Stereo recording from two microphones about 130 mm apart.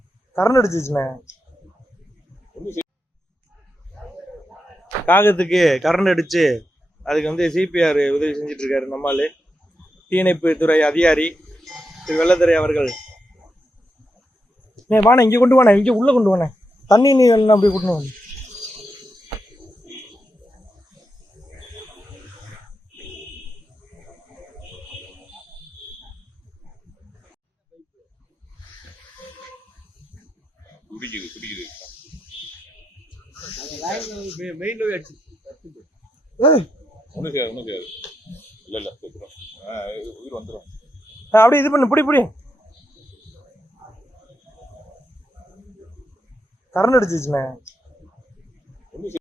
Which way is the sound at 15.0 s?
20° left (ahead or behind).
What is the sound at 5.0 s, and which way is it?
Speech, 15° left (ahead or behind).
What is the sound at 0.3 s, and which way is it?
Speech, 20° left (ahead or behind).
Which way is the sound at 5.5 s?
Centre (ahead or behind).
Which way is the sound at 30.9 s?
15° left (ahead or behind).